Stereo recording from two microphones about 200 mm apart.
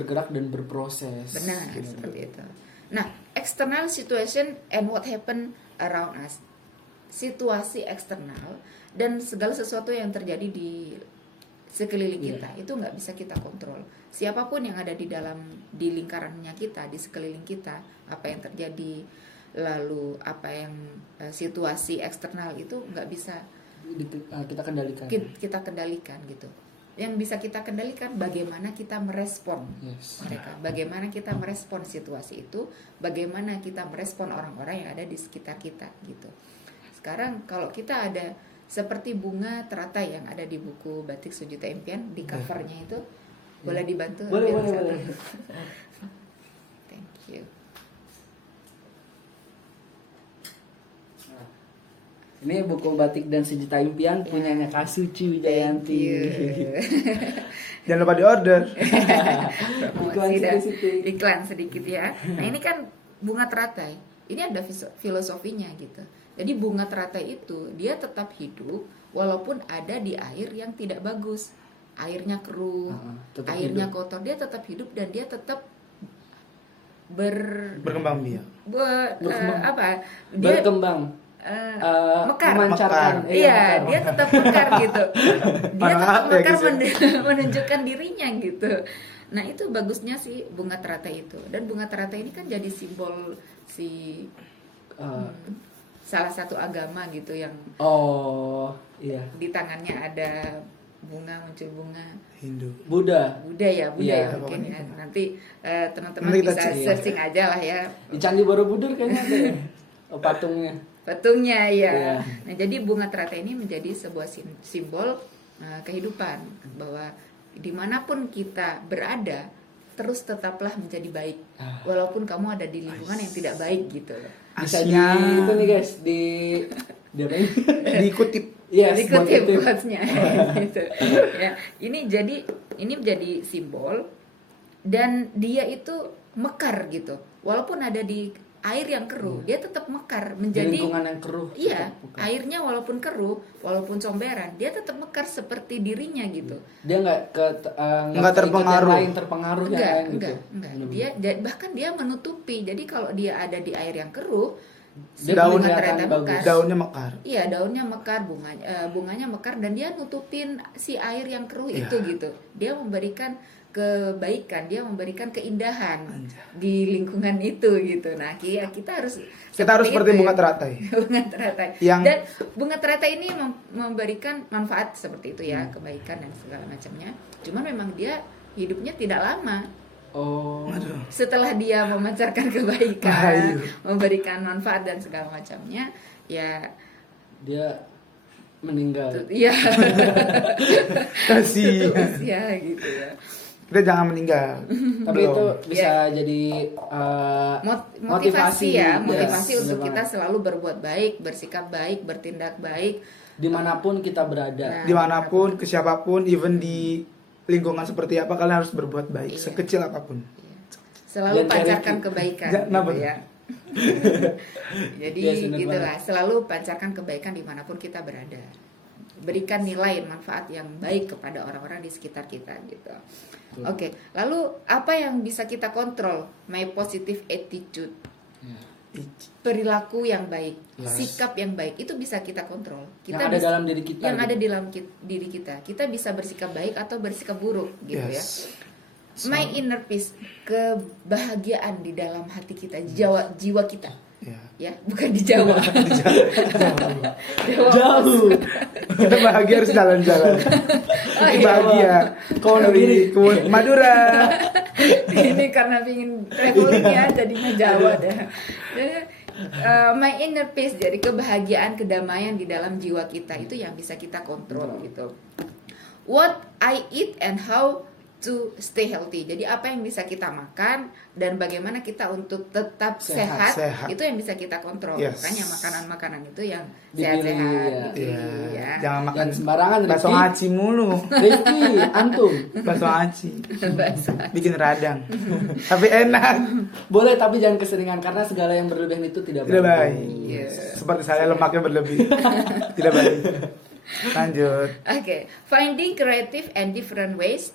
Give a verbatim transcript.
bergerak dan berproses. Benar, gitu. Seperti itu. Nah, external situation and what happen around us. Situasi eksternal dan segala sesuatu yang terjadi di sekeliling kita, yeah. itu nggak bisa kita kontrol. Siapapun yang ada di dalam di lingkarannya kita, di sekeliling kita, apa yang terjadi, lalu apa yang uh, situasi eksternal itu nggak bisa kita kendalikan. Kita kendalikan gitu. Yang bisa kita kendalikan bagaimana kita merespon yes. mereka, bagaimana kita merespon situasi itu, bagaimana kita merespon orang-orang yang ada di sekitar kita gitu. Sekarang kalau kita ada seperti bunga teratai yang ada di buku Batik Sejuta Impian di covernya itu, yeah. boleh dibantu? Boleh, boleh, boleh. Thank you. Ini buku Batik dan Sejuta Impian punyanya Kak Suci Wijayanti. Jangan lupa di order. Iklan sedikit. Iklan sedikit ya. Nah ini kan bunga teratai. Ini ada filosofinya gitu. Jadi bunga teratai itu dia tetap hidup walaupun ada di air yang tidak bagus. Airnya keruh, uh, airnya hidup. kotor, dia tetap hidup dan dia tetap ber berkembang biak. Ber, uh, apa? Dia berkembang. Uh, uh, mekar, memancarkan, mekar. Iya, mekar. Dia tetap mekar gitu. Dia tetap mekar ya, menunjukkan dirinya gitu. Nah itu bagusnya sih bunga teratai itu. Dan bunga teratai ini kan jadi simbol si uh, salah satu agama gitu yang oh iya di tangannya ada bunga, muncul bunga Hindu, Buddha, Buddha ya, Buddha ya, ya mungkin ya. Nanti uh, teman-teman bisa cari, searching ya. aja lah ya. Di Candi Borobudur kayaknya ada ya. Oh, patungnya. Patungnya ya. Yeah. Nah, jadi bunga teratai ini menjadi sebuah simbol uh, kehidupan bahwa dimanapun kita berada terus tetaplah menjadi baik ah. walaupun kamu ada di lingkungan yang tidak baik gitu. Misalnya itu nih guys di di dikutip ya yes, dikutip quotes-nya gitu. Ya, ini jadi ini menjadi simbol dan dia itu mekar gitu. Walaupun ada di air yang keruh, hmm. dia tetap mekar menjadi di lingkungan yang keruh. Iya, airnya walaupun keruh, walaupun comberan, dia tetap mekar seperti dirinya gitu. Dia nggak ke uh, nggak terpengaruh, lain terpengaruh enggak, yang lain enggak, gitu. Enggak, enggak. Dia bahkan dia menutupi. Jadi kalau dia ada di air yang keruh, si daunnya akan bagus. Daunnya mekar. Iya, daunnya mekar, bunganya uh, bunganya mekar dan dia nutupin si air yang keruh ya. itu gitu. Dia memberikan kebaikan, dia memberikan keindahan Anjay. di lingkungan itu gitu. Nah, kita, kita harus kita harus seperti bunga teratai. bunga teratai. Yang... Dan bunga teratai ini memberikan manfaat seperti itu ya, hmm. kebaikan dan segala macamnya. Cuman memang dia hidupnya tidak lama. Oh. Aduh. Setelah dia memancarkan kebaikan, Aduh. memberikan manfaat dan segala macamnya, ya dia meninggal. Iya. Kasih. Ya gitu ya. Kita jangan meninggal. Tapi itu bisa yeah. jadi uh, Mot- motivasi, motivasi ya, motivasi yes, untuk benar. kita selalu berbuat baik, bersikap baik, bertindak baik dimanapun kita berada. Nah, dimanapun, ke siapapun, even di lingkungan seperti apa, kalian harus berbuat baik, yeah. sekecil apapun. Yeah. Selalu pancarkan kebaikan. Gitu ya. Jadi yes, gitulah, selalu pancarkan kebaikan dimanapun kita berada. Berikan nilai manfaat yang baik kepada orang-orang di sekitar kita gitu. Oke, okay. Lalu apa yang bisa kita kontrol? My positive attitude, perilaku yang baik, yes. sikap yang baik itu bisa kita kontrol. Kita yang ada bisa, dalam diri kita. Yang gitu. ada di dalam ki- diri kita. Kita bisa bersikap baik atau bersikap buruk, gitu yes. ya. So. My inner peace, kebahagiaan di dalam hati kita, jiwa jiwa kita. Yeah. Ya, bukan di Jawa. Di Jawa. Jawa. Jauh. Kita bahagia harus jalan-jalan. Oh, iya. Bahagia. Kau dari Madura. Ini karena ingin traveling ya, jadinya Jawa dah. Uh, my inner peace, jadi kebahagiaan, kedamaian di dalam jiwa kita itu yang bisa kita kontrol gitu. What I eat and how to stay healthy. Jadi apa yang bisa kita makan dan bagaimana kita untuk tetap sehat, sehat, sehat. itu yang bisa kita kontrol. Yes. Makanya makanan-makanan itu yang sehat-sehat gitu ya. ya. Jangan makan sembarangan, bakso aci mulu. Rizky, antum bakso aci. Bikin radang. Tapi enak. Boleh tapi jangan keseringan karena segala yang berlebihan itu tidak, tidak baik. baik. Yes. Seperti saya lemaknya berlebih. Tidak baik. Lanjut. Oke, okay. Finding creative and different ways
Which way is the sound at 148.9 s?
25° left (ahead or behind).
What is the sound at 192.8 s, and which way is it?
Speech, 5° left (ahead or behind).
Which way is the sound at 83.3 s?
50° right (ahead or behind).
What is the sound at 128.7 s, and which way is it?
Speech, 25° left (ahead or behind).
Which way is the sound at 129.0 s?
55° right (ahead or behind).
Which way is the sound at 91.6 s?
55° right (ahead or behind).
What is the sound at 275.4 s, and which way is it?
A woman's voice, 55° right (ahead or behind).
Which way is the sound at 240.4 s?
50° right (ahead or behind).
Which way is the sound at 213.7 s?
25° left (ahead or behind).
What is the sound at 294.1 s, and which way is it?
Speech, 10° right (ahead or behind).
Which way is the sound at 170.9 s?
55° right (ahead or behind).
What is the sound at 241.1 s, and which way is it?
A woman's voice, 50° right (ahead or behind).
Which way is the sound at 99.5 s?
55° right (ahead or behind).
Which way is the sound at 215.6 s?
55° right (ahead or behind).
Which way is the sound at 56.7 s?
55° right (ahead or behind).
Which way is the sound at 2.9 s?
55° right (ahead or behind).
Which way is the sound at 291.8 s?
30° left (ahead or behind).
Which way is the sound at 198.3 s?
55° right (ahead or behind).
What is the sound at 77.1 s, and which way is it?
A woman's voice, 55° right (ahead or behind).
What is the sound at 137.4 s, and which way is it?
A woman's voice, 55° right (ahead or behind).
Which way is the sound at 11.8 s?
55° right (ahead or behind).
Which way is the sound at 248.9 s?
25° left (ahead or behind).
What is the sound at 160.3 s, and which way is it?
A woman's voice, 55° right (ahead or behind).